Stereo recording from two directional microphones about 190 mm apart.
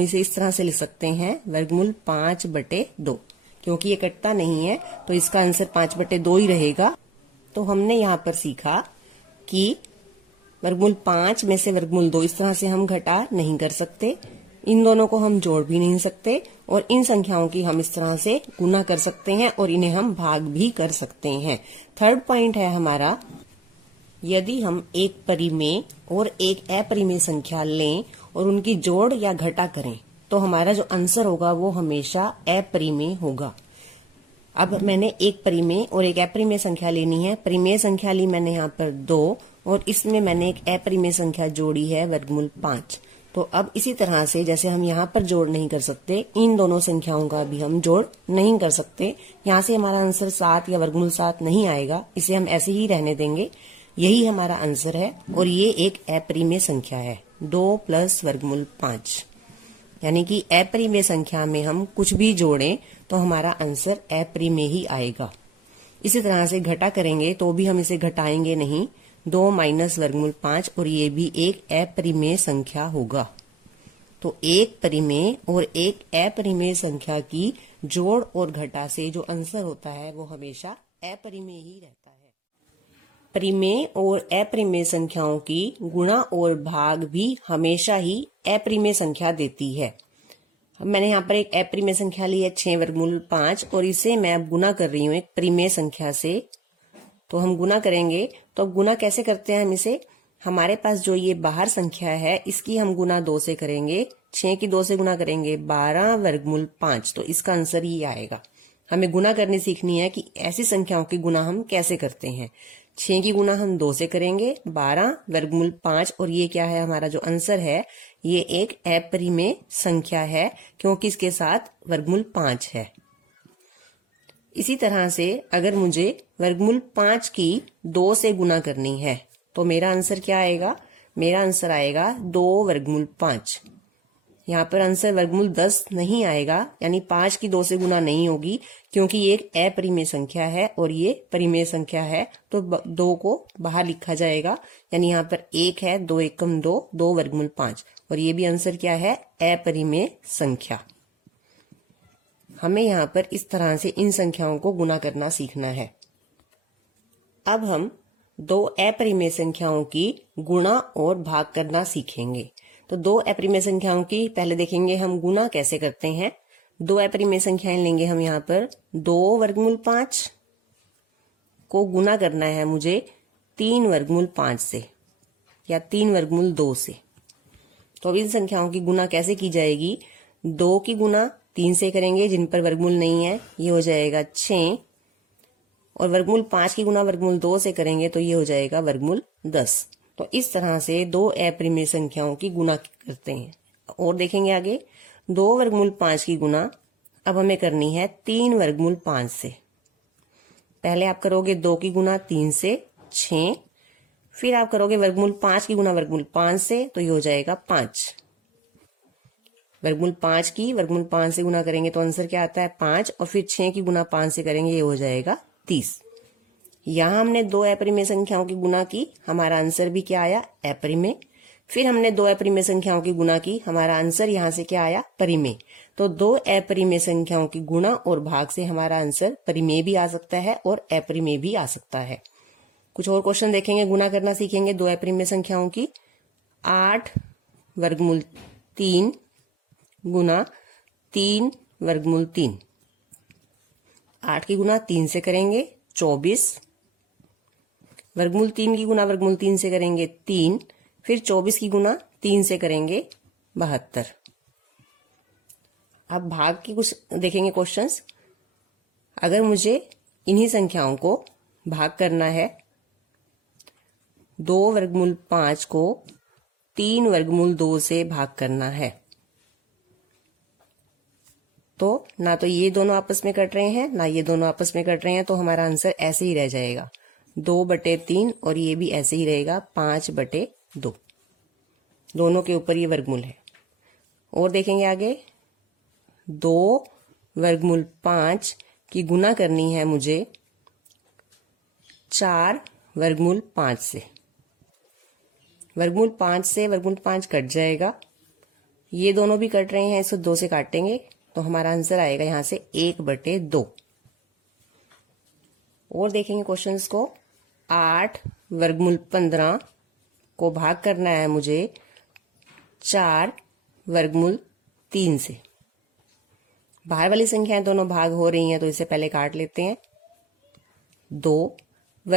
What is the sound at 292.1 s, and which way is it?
Speech, 45° right (ahead or behind).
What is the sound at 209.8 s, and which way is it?
Speech, 40° right (ahead or behind).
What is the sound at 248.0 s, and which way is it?
Speech, 45° right (ahead or behind).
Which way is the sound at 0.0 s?
45° right (ahead or behind).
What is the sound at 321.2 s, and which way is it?
Speech, 45° right (ahead or behind).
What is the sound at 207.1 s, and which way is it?
Speech, 45° right (ahead or behind).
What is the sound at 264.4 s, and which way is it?
Speech, 50° right (ahead or behind).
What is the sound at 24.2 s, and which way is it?
Speech, 30° right (ahead or behind).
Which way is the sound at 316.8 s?
40° right (ahead or behind).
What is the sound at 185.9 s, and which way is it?
Speech, 45° right (ahead or behind).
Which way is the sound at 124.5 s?
45° right (ahead or behind).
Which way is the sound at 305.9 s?
40° right (ahead or behind).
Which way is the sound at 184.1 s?
45° right (ahead or behind).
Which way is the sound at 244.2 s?
45° right (ahead or behind).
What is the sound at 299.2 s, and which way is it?
Speech, 45° right (ahead or behind).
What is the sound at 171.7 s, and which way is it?
Speech, 45° right (ahead or behind).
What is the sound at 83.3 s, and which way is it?
Speech, 35° right (ahead or behind).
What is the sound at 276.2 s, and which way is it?
Speech, 45° right (ahead or behind).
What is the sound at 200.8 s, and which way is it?
Speech, 40° right (ahead or behind).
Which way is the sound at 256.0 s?
40° right (ahead or behind).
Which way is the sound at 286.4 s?
50° right (ahead or behind).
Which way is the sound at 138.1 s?
40° right (ahead or behind).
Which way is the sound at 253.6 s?
45° right (ahead or behind).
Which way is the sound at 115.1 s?
45° right (ahead or behind).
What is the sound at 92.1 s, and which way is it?
A woman's voice, 35° right (ahead or behind).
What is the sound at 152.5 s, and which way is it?
Speech, 45° right (ahead or behind).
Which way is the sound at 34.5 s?
35° right (ahead or behind).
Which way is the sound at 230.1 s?
40° right (ahead or behind).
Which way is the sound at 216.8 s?
40° right (ahead or behind).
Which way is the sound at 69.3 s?
40° right (ahead or behind).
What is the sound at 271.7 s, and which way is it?
Speech, 45° right (ahead or behind).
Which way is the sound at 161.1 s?
35° right (ahead or behind).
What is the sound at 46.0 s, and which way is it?
Speech, 35° right (ahead or behind).